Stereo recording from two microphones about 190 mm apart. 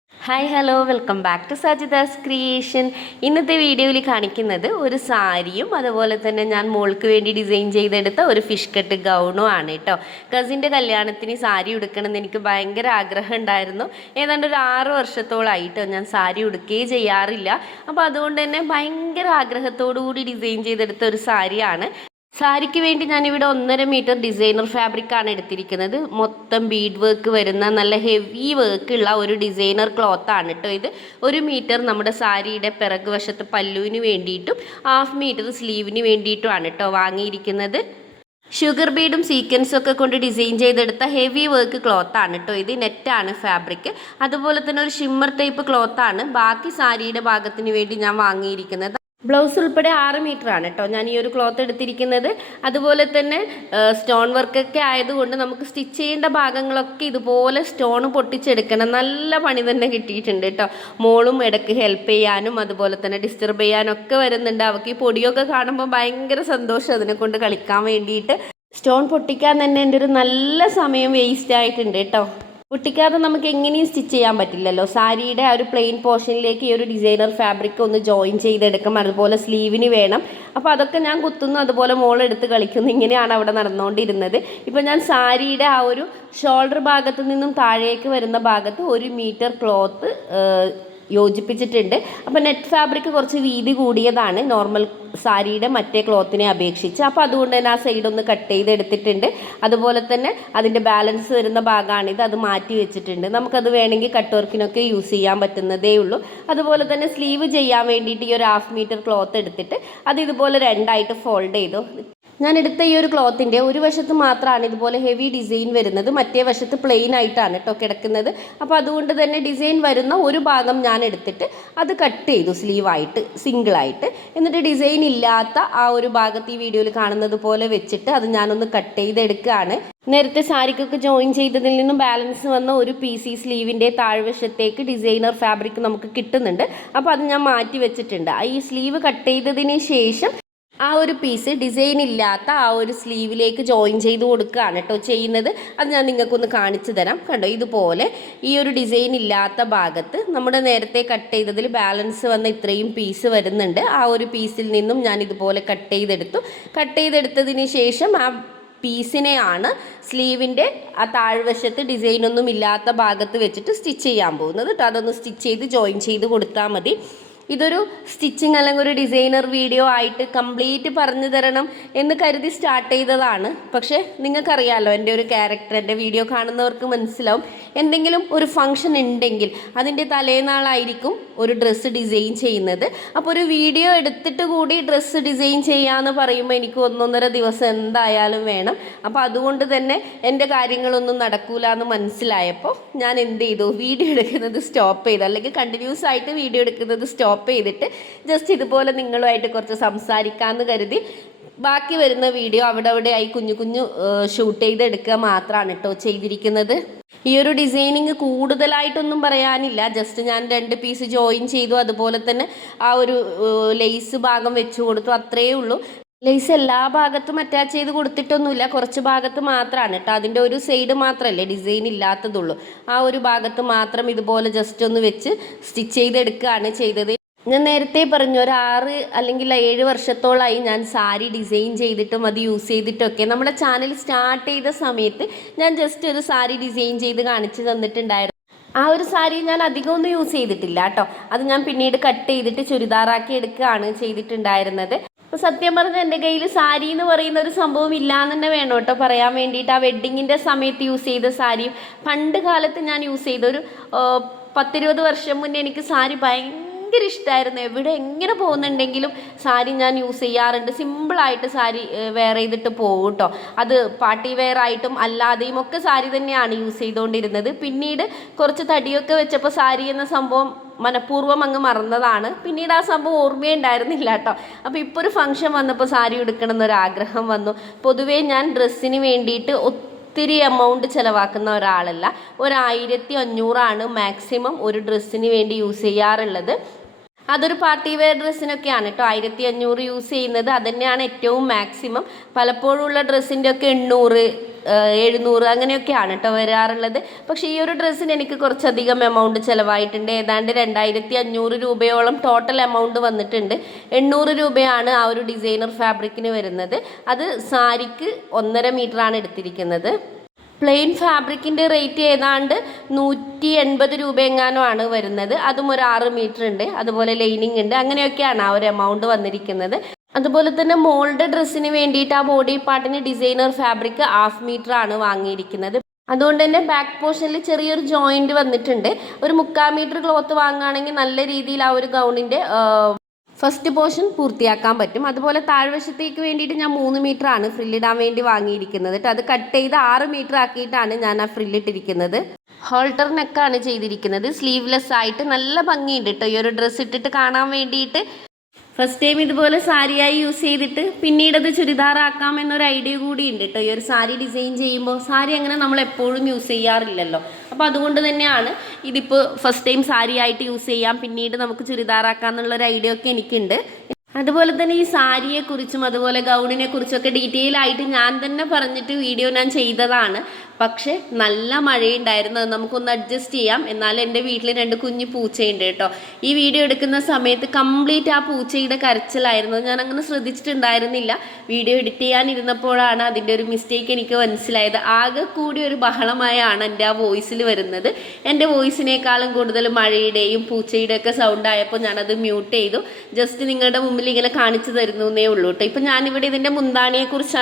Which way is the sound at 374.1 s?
Centre (ahead or behind).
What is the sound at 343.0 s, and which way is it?
A woman's voice, centre (ahead or behind).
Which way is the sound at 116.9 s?
15° left (ahead or behind).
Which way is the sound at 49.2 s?
10° left (ahead or behind).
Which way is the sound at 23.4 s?
Centre (ahead or behind).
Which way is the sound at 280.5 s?
Centre (ahead or behind).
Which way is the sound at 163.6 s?
15° left (ahead or behind).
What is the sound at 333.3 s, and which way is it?
A woman's voice, 15° left (ahead or behind).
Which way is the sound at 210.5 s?
15° left (ahead or behind).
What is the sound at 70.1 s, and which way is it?
A woman's voice, 5° left (ahead or behind).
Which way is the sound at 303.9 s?
Centre (ahead or behind).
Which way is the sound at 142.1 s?
15° left (ahead or behind).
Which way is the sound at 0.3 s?
5° right (ahead or behind).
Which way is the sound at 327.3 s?
5° right (ahead or behind).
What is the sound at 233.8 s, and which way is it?
A woman's voice, 15° left (ahead or behind).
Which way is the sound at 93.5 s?
10° left (ahead or behind).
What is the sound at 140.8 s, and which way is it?
A woman's voice, 10° left (ahead or behind).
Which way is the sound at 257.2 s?
Centre (ahead or behind).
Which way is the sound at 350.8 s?
5° left (ahead or behind).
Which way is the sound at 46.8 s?
5° right (ahead or behind).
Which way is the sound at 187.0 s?
15° left (ahead or behind).